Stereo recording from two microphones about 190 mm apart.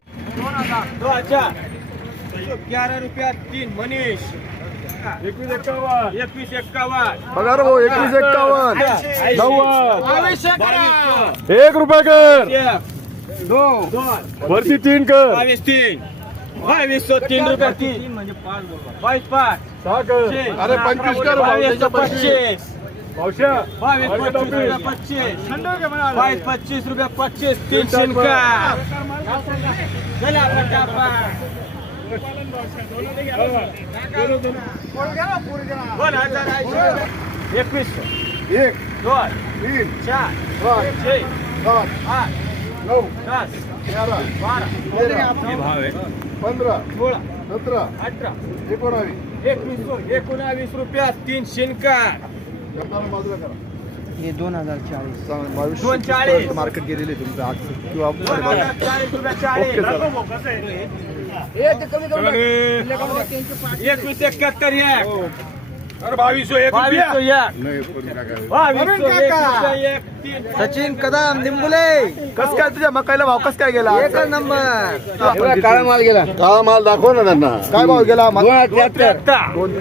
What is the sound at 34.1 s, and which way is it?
Speech, 65° left (ahead or behind).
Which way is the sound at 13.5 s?
45° left (ahead or behind).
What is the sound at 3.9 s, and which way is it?
Speech, 90° left.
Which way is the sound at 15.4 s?
60° left (ahead or behind).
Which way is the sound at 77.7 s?
15° left (ahead or behind).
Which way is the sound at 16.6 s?
50° left (ahead or behind).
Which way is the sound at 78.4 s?
45° left (ahead or behind).